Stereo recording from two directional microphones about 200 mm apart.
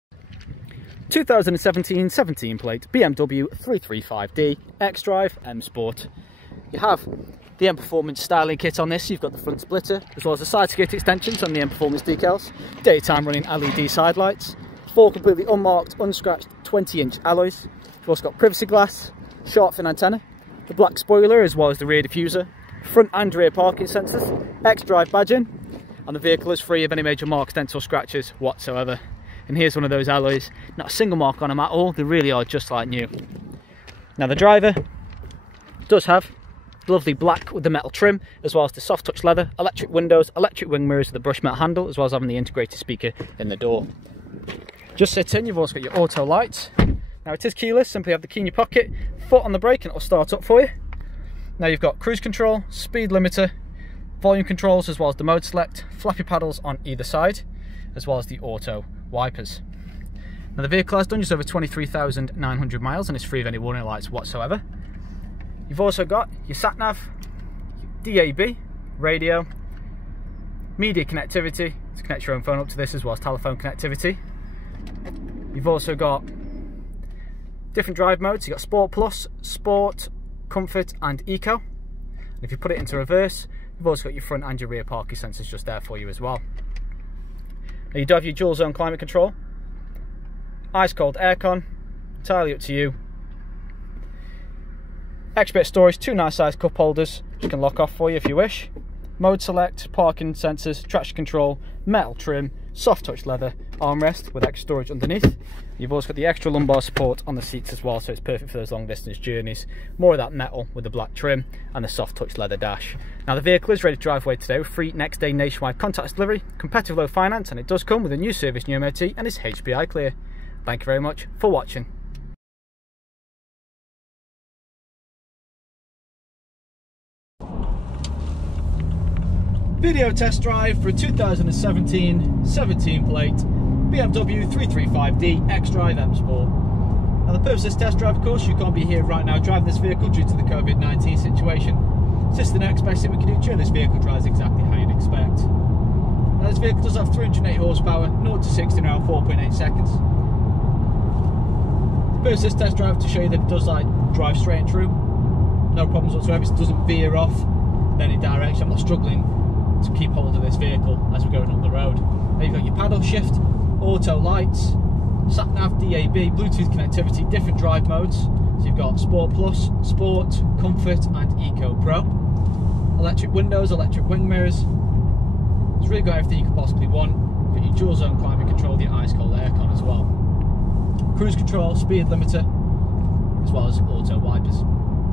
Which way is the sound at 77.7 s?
10° left (ahead or behind).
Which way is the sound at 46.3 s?
25° right (ahead or behind).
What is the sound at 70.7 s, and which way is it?
Speech, 10° left (ahead or behind).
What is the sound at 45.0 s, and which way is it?
Speech, 35° right (ahead or behind).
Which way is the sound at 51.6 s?
Centre (ahead or behind).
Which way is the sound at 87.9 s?
5° left (ahead or behind).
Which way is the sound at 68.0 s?
10° left (ahead or behind).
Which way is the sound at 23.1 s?
10° left (ahead or behind).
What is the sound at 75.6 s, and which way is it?
Speech, 10° left (ahead or behind).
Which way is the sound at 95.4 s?
Centre (ahead or behind).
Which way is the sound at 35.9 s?
5° right (ahead or behind).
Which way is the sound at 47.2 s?
10° right (ahead or behind).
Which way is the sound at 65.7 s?
Centre (ahead or behind).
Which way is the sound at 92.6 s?
5° left (ahead or behind).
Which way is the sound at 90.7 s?
5° left (ahead or behind).